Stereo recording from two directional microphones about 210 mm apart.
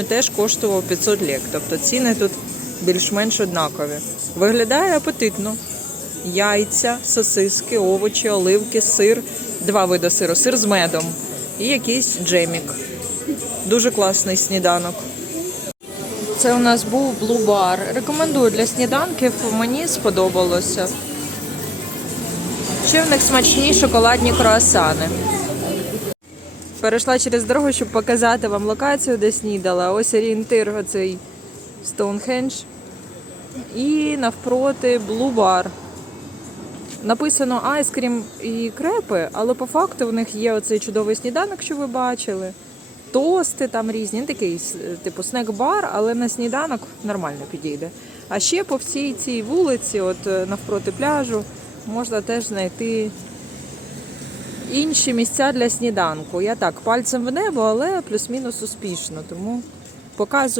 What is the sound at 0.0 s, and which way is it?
Speech, 5° right (ahead or behind).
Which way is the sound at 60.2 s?
15° right (ahead or behind).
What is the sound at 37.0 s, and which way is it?
Speech, 10° right (ahead or behind).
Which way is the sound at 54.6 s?
10° right (ahead or behind).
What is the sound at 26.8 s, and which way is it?
Speech, centre (ahead or behind).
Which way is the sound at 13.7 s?
10° right (ahead or behind).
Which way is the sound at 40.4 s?
5° right (ahead or behind).